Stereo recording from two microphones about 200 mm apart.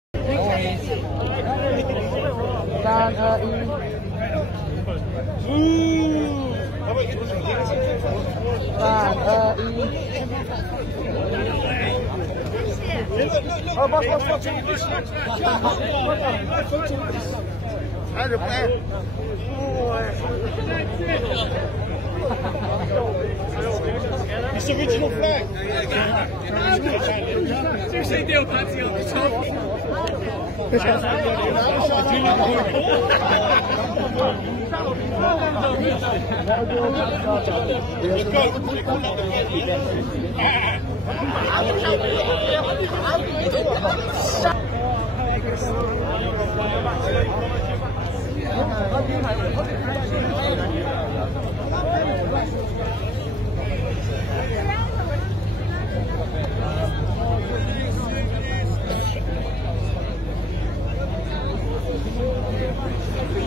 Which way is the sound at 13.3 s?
35° left (ahead or behind).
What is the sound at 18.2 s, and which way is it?
Speech, 5° left (ahead or behind).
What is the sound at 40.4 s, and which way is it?
Speech, 40° left (ahead or behind).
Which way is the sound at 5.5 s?
40° left (ahead or behind).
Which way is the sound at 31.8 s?
45° left (ahead or behind).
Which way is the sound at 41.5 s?
20° right (ahead or behind).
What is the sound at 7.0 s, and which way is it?
Speech, 35° left (ahead or behind).